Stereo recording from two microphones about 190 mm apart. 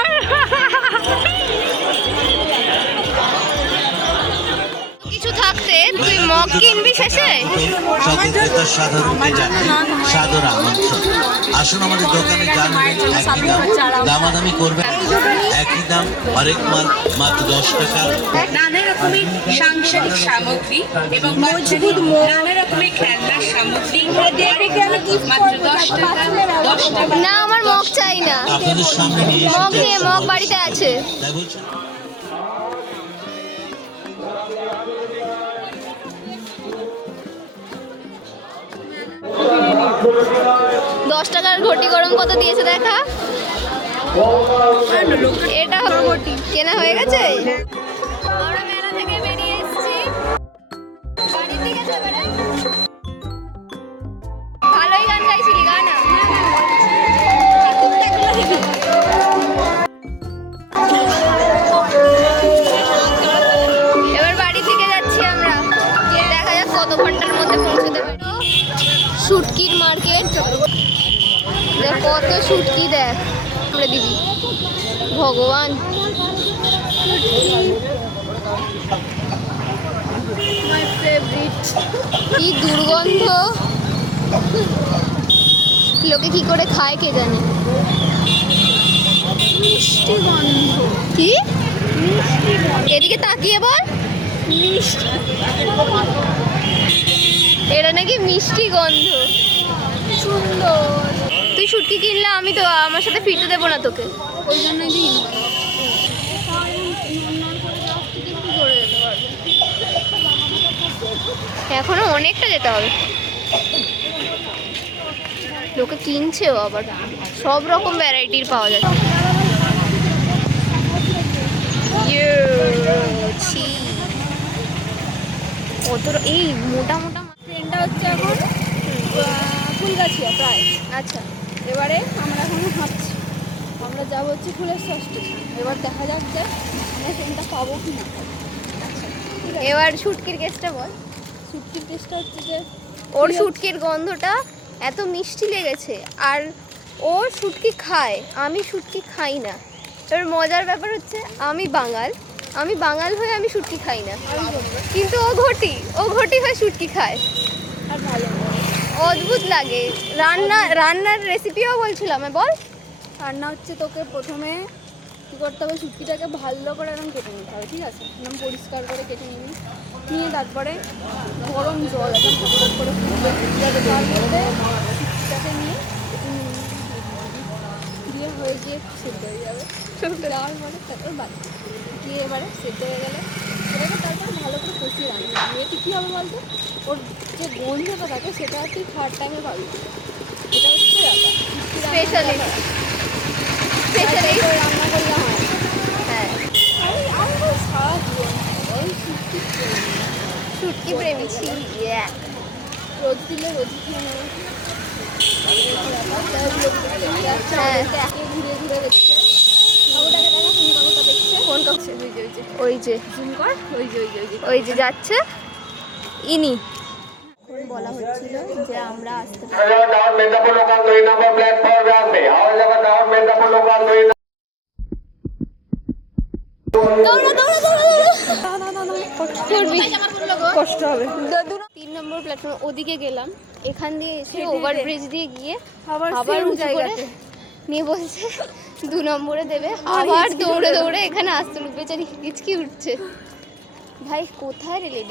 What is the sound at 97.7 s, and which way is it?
Speech, 10° left (ahead or behind).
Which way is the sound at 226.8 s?
25° left (ahead or behind).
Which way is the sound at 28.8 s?
25° left (ahead or behind).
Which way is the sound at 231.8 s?
Centre (ahead or behind).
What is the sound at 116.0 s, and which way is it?
Speech, centre (ahead or behind).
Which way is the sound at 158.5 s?
35° left (ahead or behind).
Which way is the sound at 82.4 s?
20° left (ahead or behind).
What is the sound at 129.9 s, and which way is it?
Speech, 25° left (ahead or behind).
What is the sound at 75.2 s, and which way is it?
Speech, 25° left (ahead or behind).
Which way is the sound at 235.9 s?
10° left (ahead or behind).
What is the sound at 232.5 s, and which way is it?
A woman's voice, 25° right (ahead or behind).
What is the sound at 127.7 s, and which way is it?
Vehicle, 25° left (ahead or behind).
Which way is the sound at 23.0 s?
50° left (ahead or behind).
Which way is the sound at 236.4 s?
5° left (ahead or behind).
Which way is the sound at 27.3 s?
15° left (ahead or behind).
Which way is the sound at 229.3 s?
30° left (ahead or behind).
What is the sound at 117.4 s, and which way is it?
Speech, 15° left (ahead or behind).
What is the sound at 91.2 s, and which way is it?
A child's voice, 35° left (ahead or behind).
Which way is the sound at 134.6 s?
25° left (ahead or behind).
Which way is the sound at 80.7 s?
65° left (ahead or behind).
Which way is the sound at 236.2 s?
10° right (ahead or behind).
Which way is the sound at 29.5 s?
10° left (ahead or behind).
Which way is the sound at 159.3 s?
Centre (ahead or behind).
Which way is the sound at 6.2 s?
10° left (ahead or behind).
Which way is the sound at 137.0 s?
35° left (ahead or behind).